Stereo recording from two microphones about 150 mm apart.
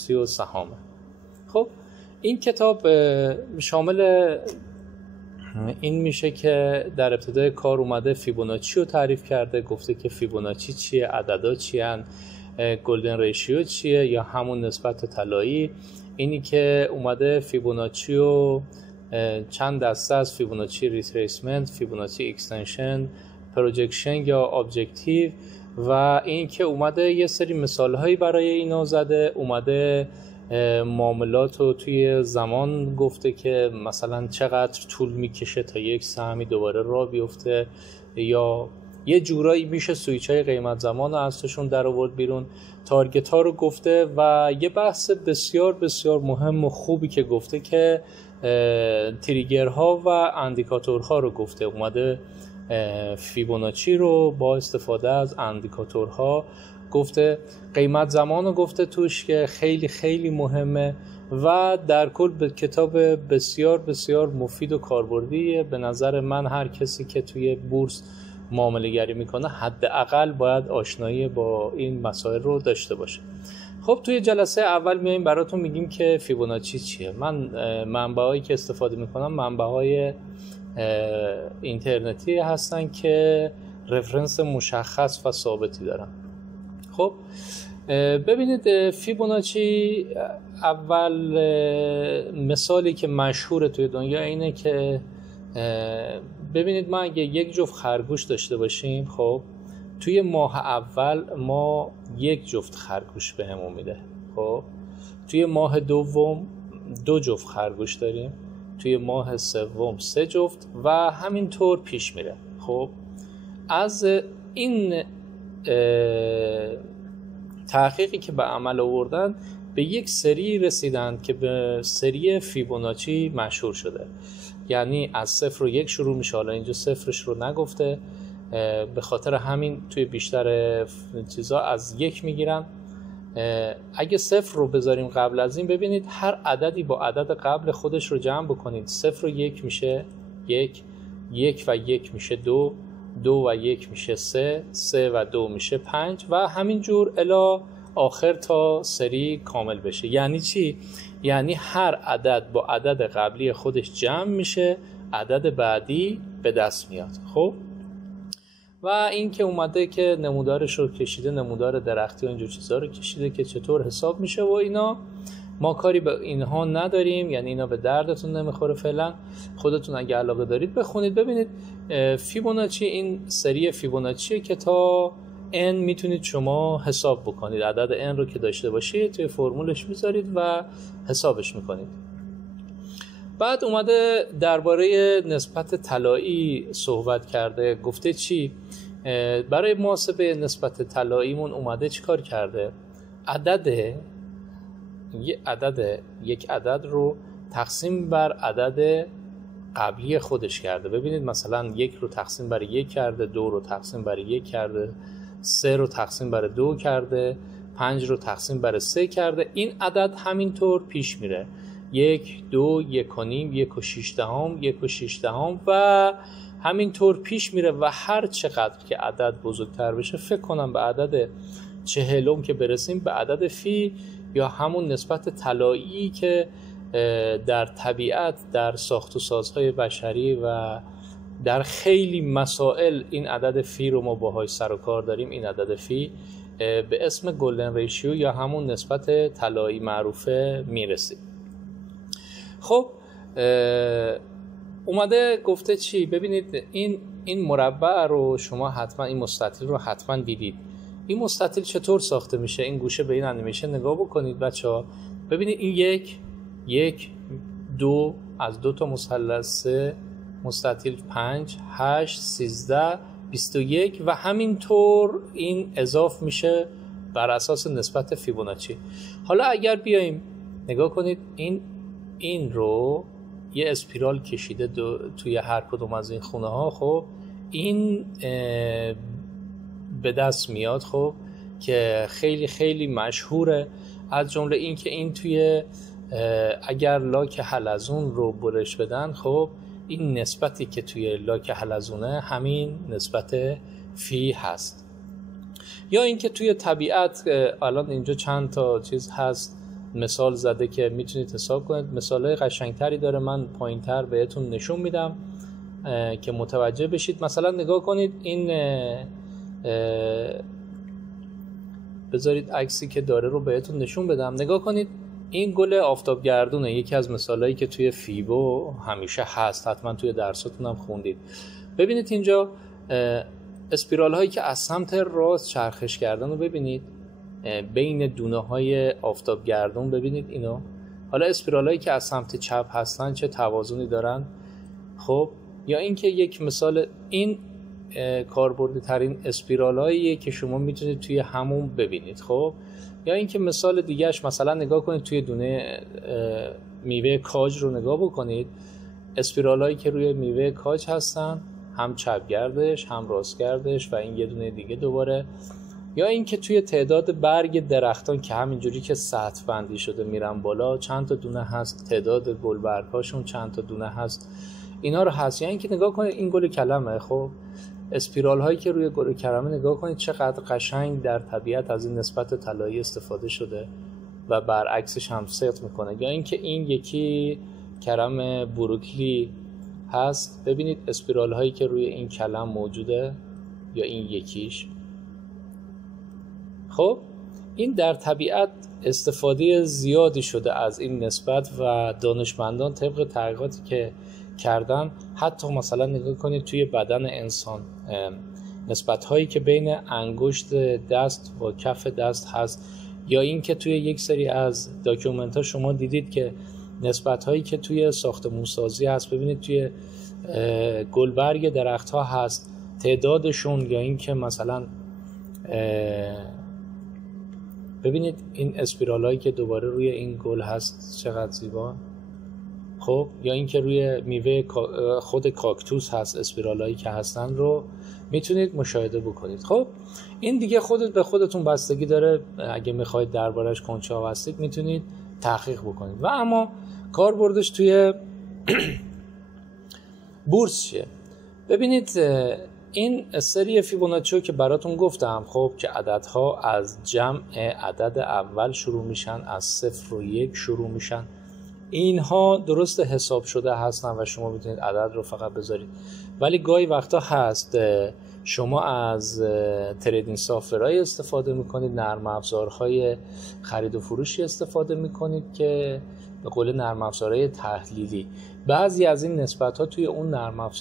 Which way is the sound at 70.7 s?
5° right (ahead or behind).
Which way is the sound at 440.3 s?
Centre (ahead or behind).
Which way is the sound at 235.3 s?
5° right (ahead or behind).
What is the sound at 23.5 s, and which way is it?
Speech, 5° right (ahead or behind).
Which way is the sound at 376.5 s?
5° right (ahead or behind).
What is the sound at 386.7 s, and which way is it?
Speech, centre (ahead or behind).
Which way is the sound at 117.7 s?
5° right (ahead or behind).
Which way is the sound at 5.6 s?
10° right (ahead or behind).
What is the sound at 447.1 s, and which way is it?
A man's voice, 5° right (ahead or behind).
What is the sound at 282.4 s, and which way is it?
Speech, 5° right (ahead or behind).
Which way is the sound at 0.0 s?
10° right (ahead or behind).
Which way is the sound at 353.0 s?
5° right (ahead or behind).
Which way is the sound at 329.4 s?
Centre (ahead or behind).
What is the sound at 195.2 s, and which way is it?
Speech, 10° right (ahead or behind).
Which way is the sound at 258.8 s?
Centre (ahead or behind).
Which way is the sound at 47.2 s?
10° right (ahead or behind).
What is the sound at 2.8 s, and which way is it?
Speech, 30° right (ahead or behind).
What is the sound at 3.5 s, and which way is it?
Speech, 10° right (ahead or behind).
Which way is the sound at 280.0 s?
Centre (ahead or behind).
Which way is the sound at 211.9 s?
Centre (ahead or behind).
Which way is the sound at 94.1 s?
5° right (ahead or behind).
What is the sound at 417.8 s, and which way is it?
A man's voice, centre (ahead or behind).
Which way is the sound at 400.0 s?
5° right (ahead or behind).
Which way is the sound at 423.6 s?
Centre (ahead or behind).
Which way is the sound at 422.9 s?
Centre (ahead or behind).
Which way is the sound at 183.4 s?
Centre (ahead or behind).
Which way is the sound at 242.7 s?
Centre (ahead or behind).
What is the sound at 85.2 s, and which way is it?
A man's voice, centre (ahead or behind).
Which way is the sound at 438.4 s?
5° right (ahead or behind).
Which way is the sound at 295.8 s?
5° right (ahead or behind).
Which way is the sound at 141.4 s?
5° right (ahead or behind).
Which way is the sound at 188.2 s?
Centre (ahead or behind).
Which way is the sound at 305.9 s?
5° right (ahead or behind).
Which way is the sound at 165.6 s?
Centre (ahead or behind).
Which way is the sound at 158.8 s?
Centre (ahead or behind).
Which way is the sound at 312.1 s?
Centre (ahead or behind).